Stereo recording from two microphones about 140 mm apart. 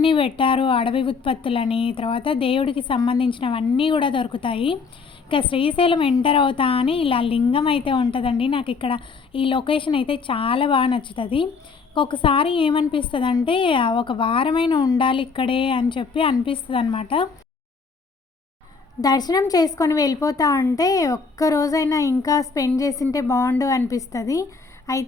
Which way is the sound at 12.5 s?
35° left (ahead or behind).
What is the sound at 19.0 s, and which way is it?
A child's voice, 30° left (ahead or behind).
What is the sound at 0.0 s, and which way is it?
A woman's voice, 40° left (ahead or behind).